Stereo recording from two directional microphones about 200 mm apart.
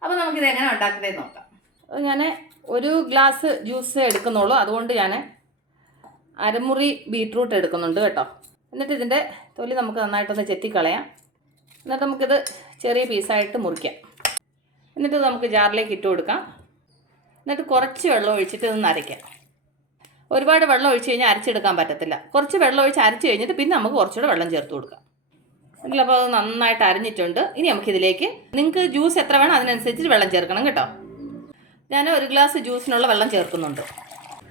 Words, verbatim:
അപ്പോൾ നമുക്കിത് എങ്ങനെ ഉണ്ടാക്കുന്നത് നോക്കാം. ഞാൻ ഒരു ഗ്ലാസ് ജ്യൂസ് എടുക്കുന്നുള്ളൂ, അതുകൊണ്ട് ഞാൻ അരമുറി ബീട്രൂട്ട് എടുക്കുന്നുണ്ട് കേട്ടോ. എന്നിട്ട് ഇതിൻ്റെ തൊലി നമുക്ക് നന്നായിട്ടൊന്ന് ചെത്തിക്കളയാം. എന്നിട്ട് നമുക്കിത് ചെറിയ പീസായിട്ട് മുറിക്കാം. എന്നിട്ട് നമുക്ക് ജാറിലേക്ക് ഇട്ട് കൊടുക്കാം. എന്നിട്ട് കുറച്ച് വെള്ളം ഒഴിച്ചിട്ട് ഒന്ന് അരയ്ക്കാം. ഒരുപാട് വെള്ളം ഒഴിച്ച് കഴിഞ്ഞാൽ അരച്ചെടുക്കാൻ പറ്റത്തില്ല. കുറച്ച് വെള്ളം ഒഴിച്ച് അരച്ച് കഴിഞ്ഞിട്ട് പിന്നെ നമുക്ക് കുറച്ചുകൂടെ വെള്ളം ചേർത്ത് കൊടുക്കാം. അപ്പോൾ അത് നന്നായിട്ട് അരിഞ്ഞിട്ടുണ്ട്. ഇനി നമുക്കിതിലേക്ക് നിങ്ങൾക്ക് ജ്യൂസ് എത്ര വേണം അതിനനുസരിച്ച് വെള്ളം ചേർക്കണം കേട്ടോ. ഞാൻ ഒരു ഗ്ലാസ് ജ്യൂസിനുള്ള വെള്ളം ചേർക്കുന്നുണ്ട്.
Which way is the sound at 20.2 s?
30° right (ahead or behind).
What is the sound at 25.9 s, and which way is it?
A woman's voice, 35° right (ahead or behind).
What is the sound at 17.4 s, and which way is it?
A woman's voice, 35° right (ahead or behind).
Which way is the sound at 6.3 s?
30° right (ahead or behind).